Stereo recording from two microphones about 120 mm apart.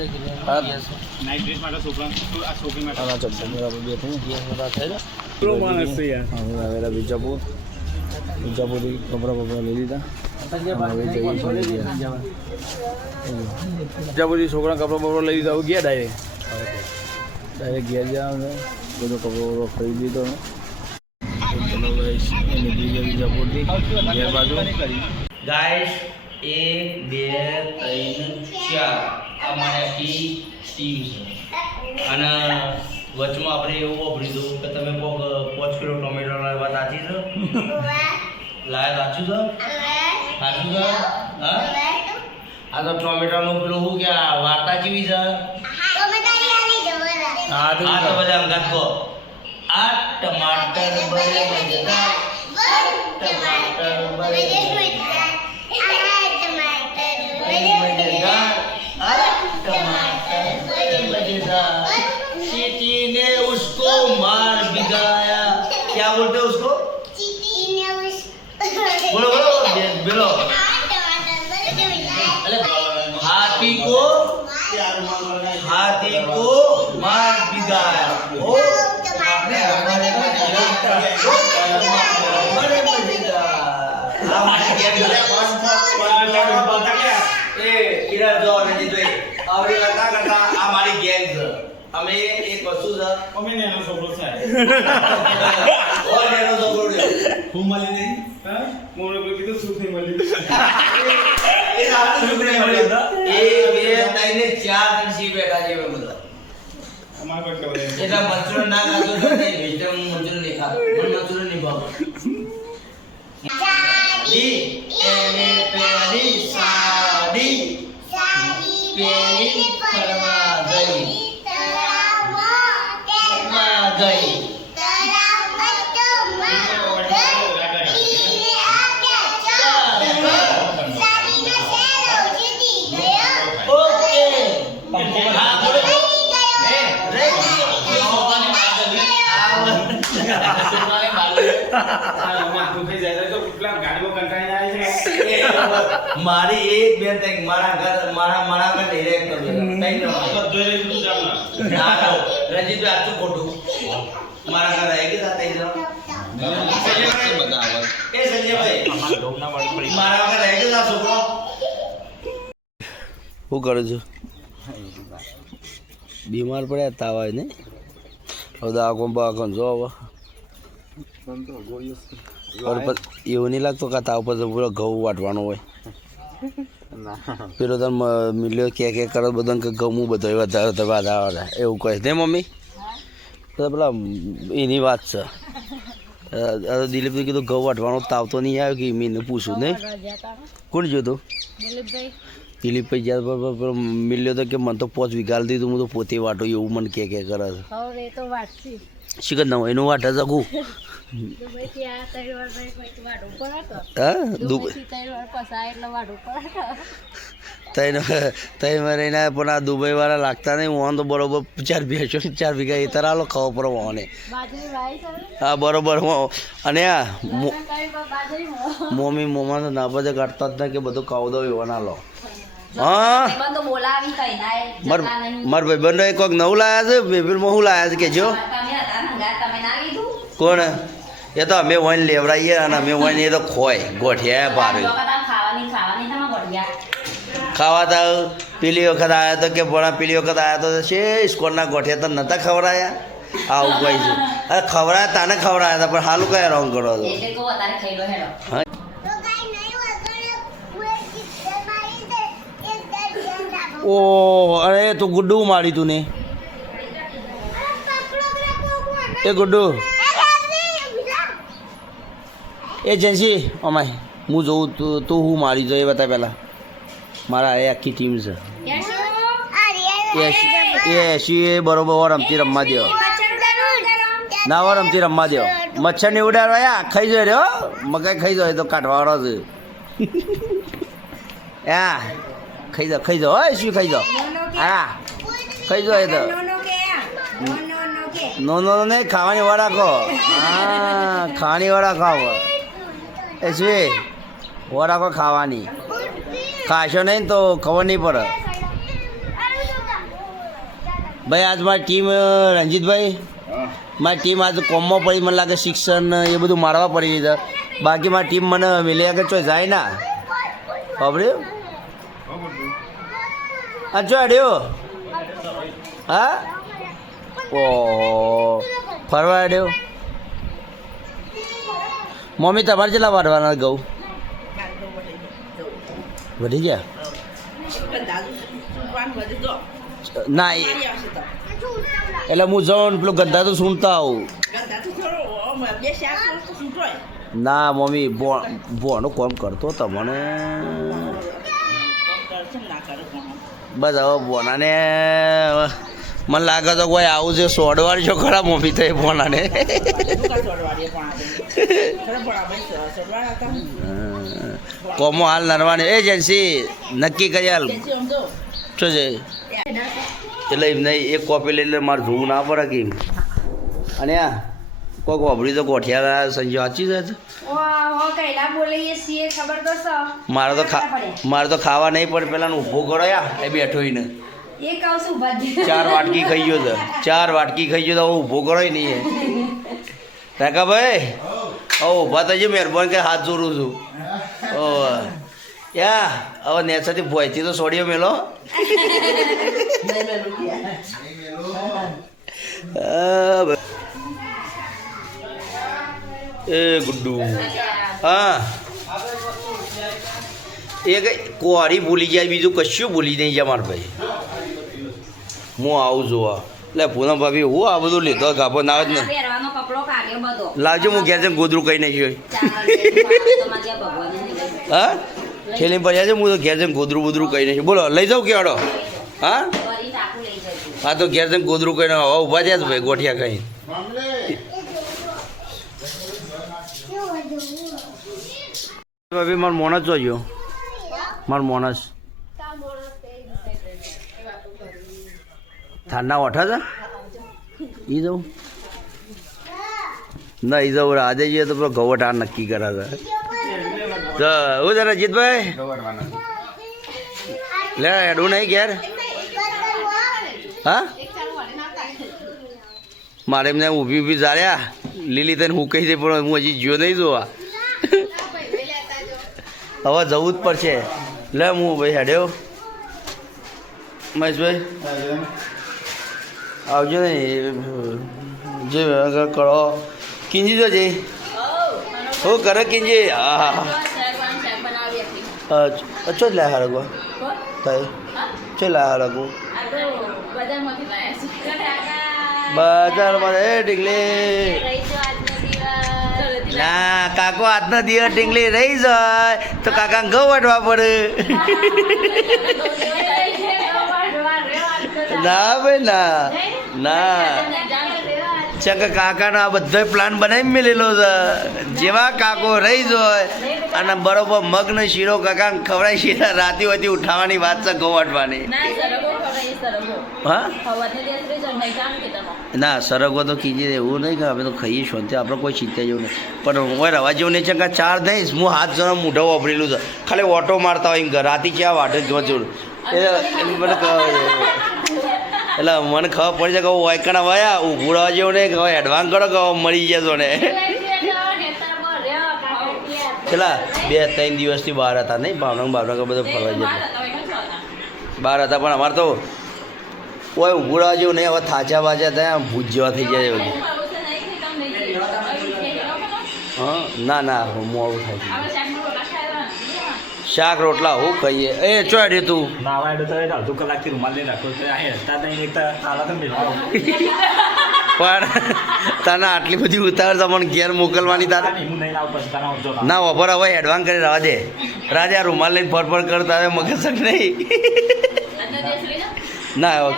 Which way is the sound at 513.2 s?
25° right (ahead or behind).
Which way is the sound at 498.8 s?
10° right (ahead or behind).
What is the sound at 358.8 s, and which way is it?
A man's voice, centre (ahead or behind).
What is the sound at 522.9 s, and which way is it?
A man's voice, 20° right (ahead or behind).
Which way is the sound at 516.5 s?
10° left (ahead or behind).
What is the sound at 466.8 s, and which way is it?
A man's voice, 15° right (ahead or behind).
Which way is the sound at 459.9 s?
30° right (ahead or behind).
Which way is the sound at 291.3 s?
45° right (ahead or behind).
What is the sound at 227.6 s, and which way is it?
A man's voice, centre (ahead or behind).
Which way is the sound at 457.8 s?
15° right (ahead or behind).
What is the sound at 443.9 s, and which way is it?
A man's voice, 15° right (ahead or behind).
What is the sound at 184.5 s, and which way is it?
Speech, 5° right (ahead or behind).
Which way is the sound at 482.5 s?
15° right (ahead or behind).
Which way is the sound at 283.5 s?
65° right (ahead or behind).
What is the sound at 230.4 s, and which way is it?
A man's voice, 10° right (ahead or behind).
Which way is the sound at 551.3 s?
35° right (ahead or behind).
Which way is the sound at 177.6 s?
5° left (ahead or behind).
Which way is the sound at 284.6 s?
30° right (ahead or behind).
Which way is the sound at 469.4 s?
10° left (ahead or behind).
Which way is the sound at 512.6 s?
5° right (ahead or behind).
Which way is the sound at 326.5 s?
55° right (ahead or behind).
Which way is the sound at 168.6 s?
10° right (ahead or behind).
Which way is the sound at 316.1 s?
55° right (ahead or behind).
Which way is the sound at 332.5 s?
90° right.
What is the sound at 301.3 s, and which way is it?
Speech, 55° right (ahead or behind).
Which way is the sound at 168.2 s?
10° right (ahead or behind).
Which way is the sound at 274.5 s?
45° right (ahead or behind).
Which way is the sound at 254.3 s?
65° right (ahead or behind).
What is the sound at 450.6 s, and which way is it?
A woman's voice, 30° right (ahead or behind).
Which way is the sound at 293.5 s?
35° right (ahead or behind).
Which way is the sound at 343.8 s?
25° left (ahead or behind).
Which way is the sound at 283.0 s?
55° right (ahead or behind).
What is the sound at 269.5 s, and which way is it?
Child singing, 10° right (ahead or behind).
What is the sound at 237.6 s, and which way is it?
Speech, centre (ahead or behind).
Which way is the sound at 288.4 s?
50° right (ahead or behind).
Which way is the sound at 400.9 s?
35° left (ahead or behind).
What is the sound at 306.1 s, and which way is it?
Speech, 45° right (ahead or behind).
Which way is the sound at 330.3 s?
40° right (ahead or behind).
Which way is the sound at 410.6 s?
20° right (ahead or behind).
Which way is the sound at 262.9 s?
80° right.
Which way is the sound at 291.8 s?
Centre (ahead or behind).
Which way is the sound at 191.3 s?
80° right.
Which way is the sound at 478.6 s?
25° right (ahead or behind).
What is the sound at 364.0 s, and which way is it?
Speech, 45° right (ahead or behind).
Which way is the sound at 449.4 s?
25° right (ahead or behind).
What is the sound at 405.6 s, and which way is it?
A man's voice, 20° right (ahead or behind).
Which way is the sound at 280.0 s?
75° right (ahead or behind).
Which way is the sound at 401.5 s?
10° left (ahead or behind).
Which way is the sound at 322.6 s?
45° right (ahead or behind).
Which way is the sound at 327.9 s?
40° right (ahead or behind).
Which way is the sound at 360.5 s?
15° right (ahead or behind).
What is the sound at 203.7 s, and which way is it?
Speech, 10° right (ahead or behind).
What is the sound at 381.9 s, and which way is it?
Speech, 5° left (ahead or behind).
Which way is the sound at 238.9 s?
10° right (ahead or behind).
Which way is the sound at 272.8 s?
20° right (ahead or behind).